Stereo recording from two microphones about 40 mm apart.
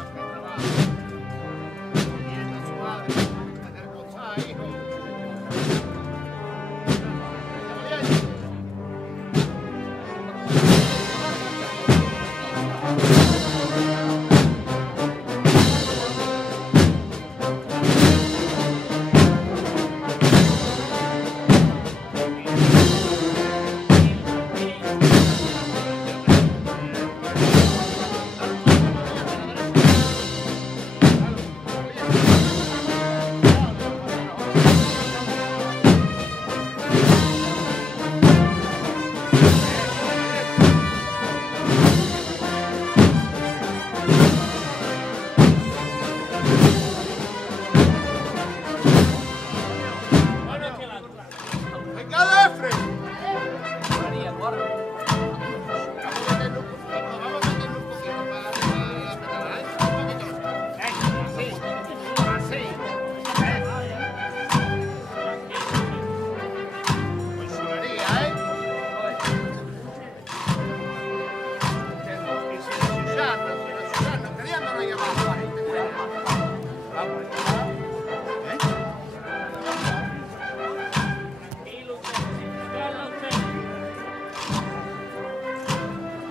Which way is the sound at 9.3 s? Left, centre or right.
Centre.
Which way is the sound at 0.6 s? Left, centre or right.
Centre.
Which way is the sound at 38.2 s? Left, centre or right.
Left.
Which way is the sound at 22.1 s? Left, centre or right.
Centre.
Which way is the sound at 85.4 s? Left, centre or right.
Centre.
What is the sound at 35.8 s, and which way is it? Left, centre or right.
Music, left.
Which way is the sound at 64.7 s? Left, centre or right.
Centre.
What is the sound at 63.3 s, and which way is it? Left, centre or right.
Music, centre.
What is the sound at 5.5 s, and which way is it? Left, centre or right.
Music, centre.